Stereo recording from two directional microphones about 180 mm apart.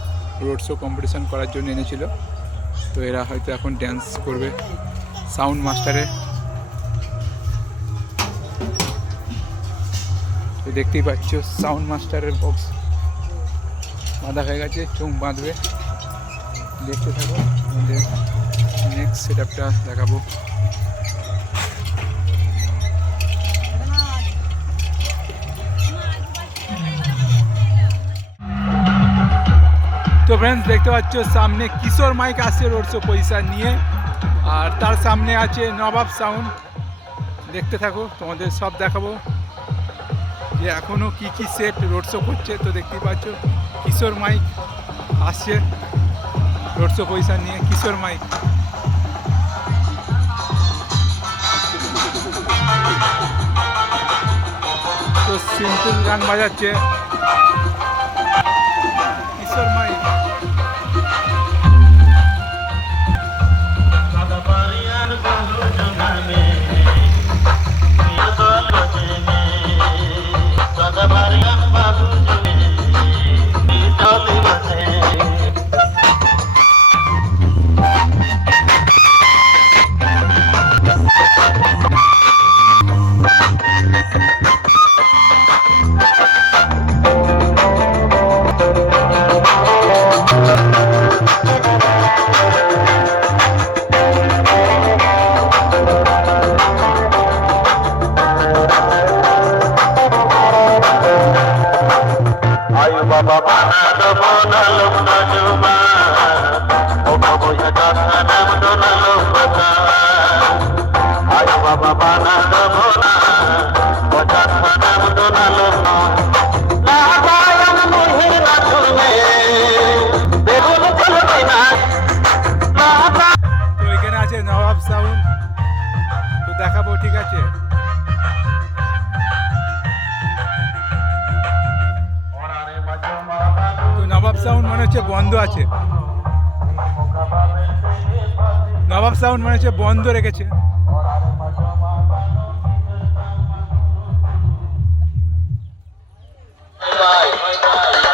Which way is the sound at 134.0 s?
30° left (ahead or behind).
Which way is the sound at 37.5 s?
5° left (ahead or behind).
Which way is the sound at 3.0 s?
Centre (ahead or behind).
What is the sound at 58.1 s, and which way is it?
Music, centre (ahead or behind).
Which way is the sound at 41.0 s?
Centre (ahead or behind).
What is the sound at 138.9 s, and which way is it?
Speech, 10° right (ahead or behind).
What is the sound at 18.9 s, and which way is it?
Speech, centre (ahead or behind).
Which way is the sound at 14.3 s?
5° left (ahead or behind).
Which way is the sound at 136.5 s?
30° right (ahead or behind).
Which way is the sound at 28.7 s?
Centre (ahead or behind).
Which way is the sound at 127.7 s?
10° right (ahead or behind).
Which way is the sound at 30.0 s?
10° left (ahead or behind).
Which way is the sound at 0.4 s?
Centre (ahead or behind).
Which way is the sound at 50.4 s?
15° left (ahead or behind).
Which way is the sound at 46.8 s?
5° right (ahead or behind).